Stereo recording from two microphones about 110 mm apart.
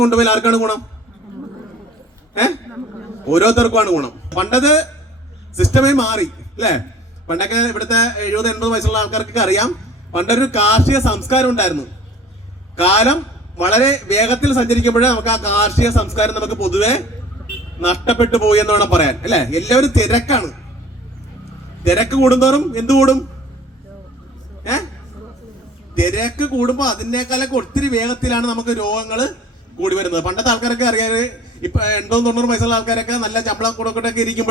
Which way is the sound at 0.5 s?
25° left (ahead or behind).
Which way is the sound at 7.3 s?
90° left.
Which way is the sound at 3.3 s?
70° left (ahead or behind).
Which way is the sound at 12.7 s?
65° left (ahead or behind).